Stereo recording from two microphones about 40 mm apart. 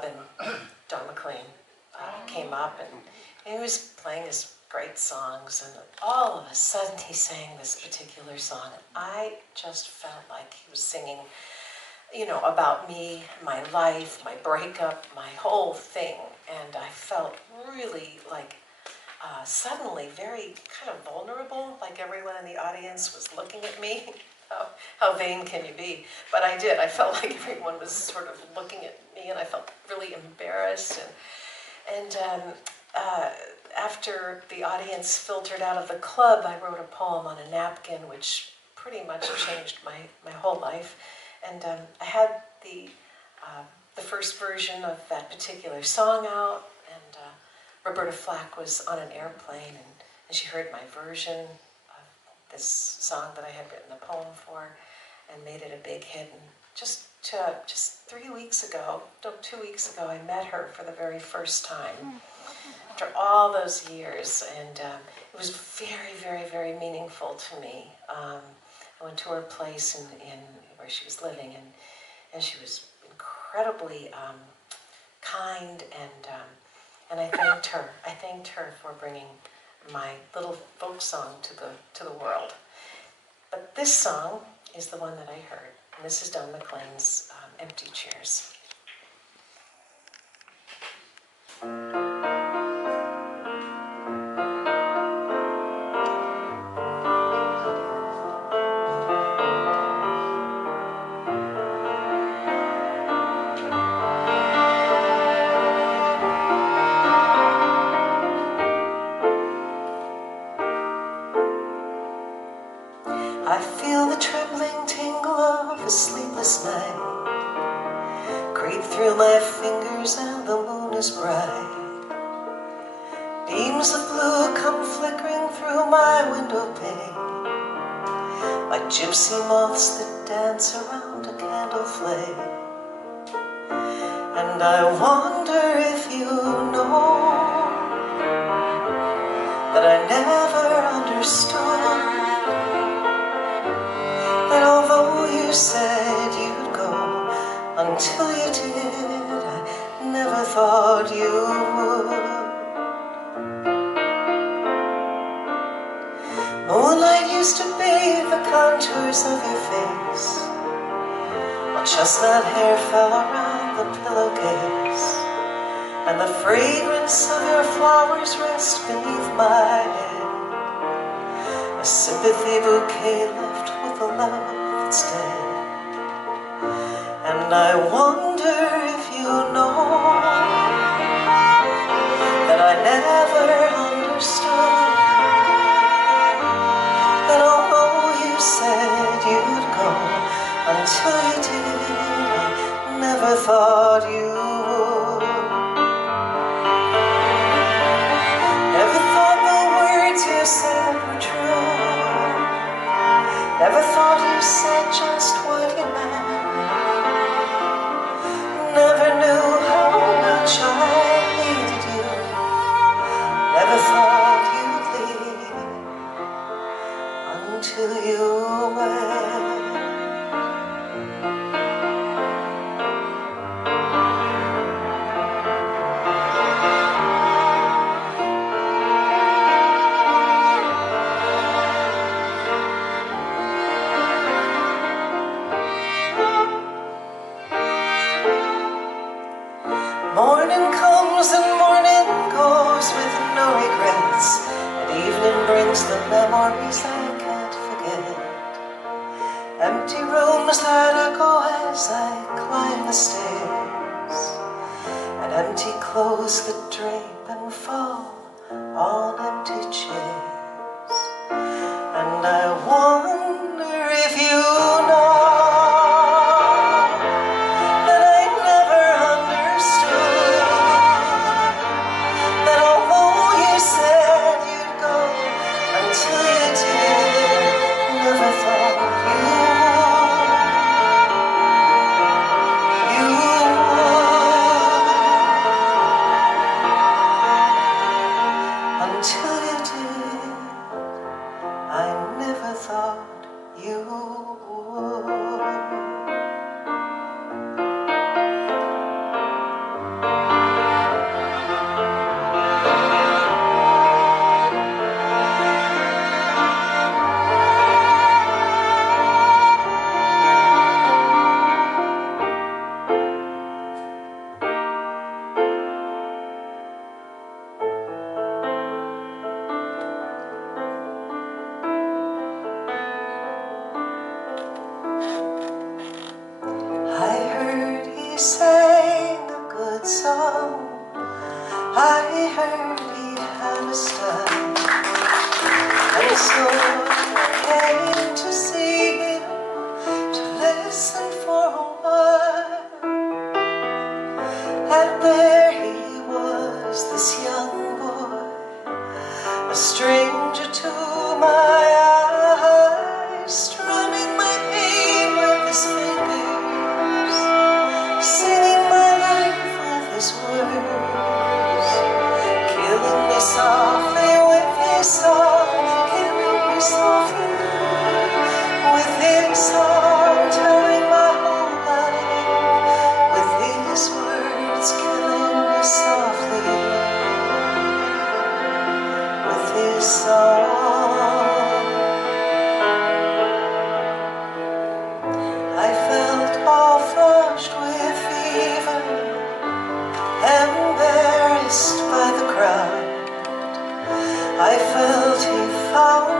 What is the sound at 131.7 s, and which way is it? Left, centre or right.
Music, centre.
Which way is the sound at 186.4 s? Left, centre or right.
Centre.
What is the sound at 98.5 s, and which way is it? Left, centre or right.
Music, centre.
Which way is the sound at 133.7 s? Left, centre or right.
Centre.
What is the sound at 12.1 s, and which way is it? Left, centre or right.
A woman's voice, centre.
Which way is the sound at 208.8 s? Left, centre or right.
Centre.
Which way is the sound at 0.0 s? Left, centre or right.
Centre.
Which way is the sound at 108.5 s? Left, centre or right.
Centre.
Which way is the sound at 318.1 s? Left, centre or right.
Centre.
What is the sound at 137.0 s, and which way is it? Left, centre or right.
Music, centre.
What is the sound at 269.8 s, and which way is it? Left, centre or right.
Music, centre.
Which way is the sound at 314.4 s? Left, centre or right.
Centre.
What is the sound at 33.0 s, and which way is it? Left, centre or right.
Speech, centre.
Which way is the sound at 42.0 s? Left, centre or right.
Centre.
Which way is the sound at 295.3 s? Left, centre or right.
Centre.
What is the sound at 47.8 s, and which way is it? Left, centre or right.
Speech, centre.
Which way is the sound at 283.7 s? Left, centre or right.
Centre.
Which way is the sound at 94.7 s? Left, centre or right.
Centre.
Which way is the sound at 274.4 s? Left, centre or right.
Centre.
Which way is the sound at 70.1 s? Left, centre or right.
Centre.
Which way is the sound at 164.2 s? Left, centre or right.
Centre.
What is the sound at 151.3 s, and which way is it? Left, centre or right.
Music, left.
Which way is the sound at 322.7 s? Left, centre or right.
Centre.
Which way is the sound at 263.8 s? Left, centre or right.
Centre.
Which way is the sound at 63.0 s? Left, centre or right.
Centre.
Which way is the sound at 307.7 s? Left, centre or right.
Centre.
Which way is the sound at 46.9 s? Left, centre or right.
Centre.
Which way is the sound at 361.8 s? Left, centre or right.
Centre.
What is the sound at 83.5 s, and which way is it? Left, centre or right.
Speech, centre.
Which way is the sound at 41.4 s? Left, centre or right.
Centre.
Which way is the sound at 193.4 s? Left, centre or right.
Centre.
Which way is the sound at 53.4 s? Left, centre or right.
Centre.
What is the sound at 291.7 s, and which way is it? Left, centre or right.
Music, centre.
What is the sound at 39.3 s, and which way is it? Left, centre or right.
Speech, centre.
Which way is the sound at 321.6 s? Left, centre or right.
Centre.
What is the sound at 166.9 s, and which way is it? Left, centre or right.
Music, centre.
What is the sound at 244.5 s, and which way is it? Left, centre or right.
Music, centre.